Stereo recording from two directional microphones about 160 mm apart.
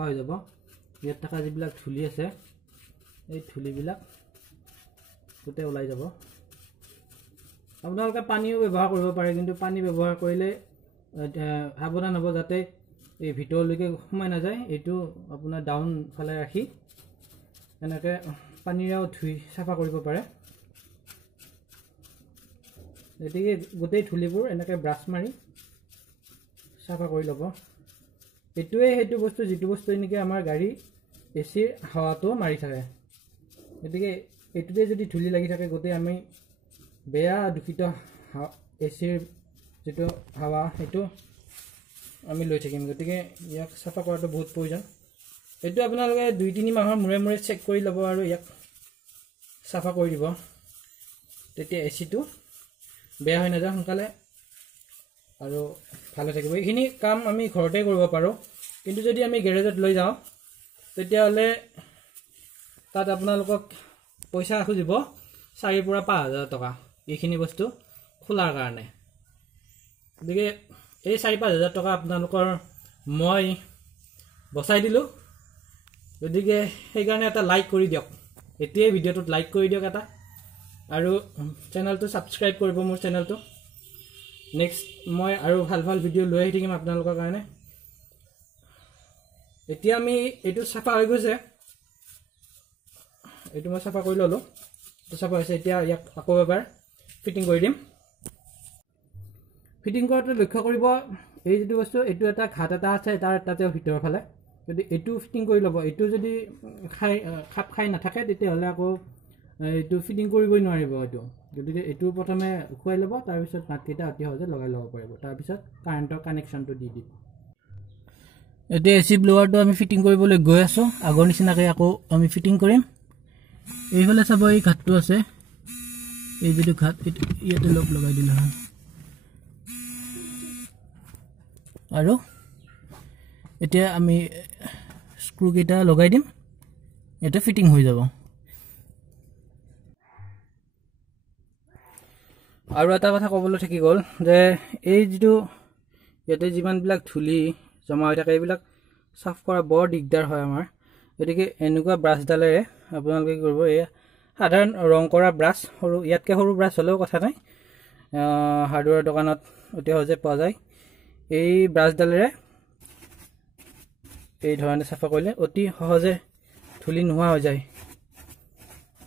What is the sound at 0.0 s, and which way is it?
Speech, 40° left (ahead or behind).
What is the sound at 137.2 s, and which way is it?
Speech, 20° right (ahead or behind).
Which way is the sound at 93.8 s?
35° left (ahead or behind).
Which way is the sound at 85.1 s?
35° left (ahead or behind).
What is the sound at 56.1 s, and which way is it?
Speech, 40° left (ahead or behind).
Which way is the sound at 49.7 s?
35° left (ahead or behind).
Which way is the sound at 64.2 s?
35° left (ahead or behind).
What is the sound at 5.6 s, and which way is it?
Speech, 50° left (ahead or behind).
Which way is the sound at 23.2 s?
55° left (ahead or behind).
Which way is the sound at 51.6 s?
40° left (ahead or behind).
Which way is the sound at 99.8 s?
60° left (ahead or behind).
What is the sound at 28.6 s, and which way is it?
Speech, 50° left (ahead or behind).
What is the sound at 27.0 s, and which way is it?
Speech, 45° left (ahead or behind).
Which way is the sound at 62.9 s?
35° left (ahead or behind).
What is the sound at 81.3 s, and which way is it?
Speech, 35° left (ahead or behind).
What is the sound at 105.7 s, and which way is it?
Speech, 60° left (ahead or behind).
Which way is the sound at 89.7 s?
25° left (ahead or behind).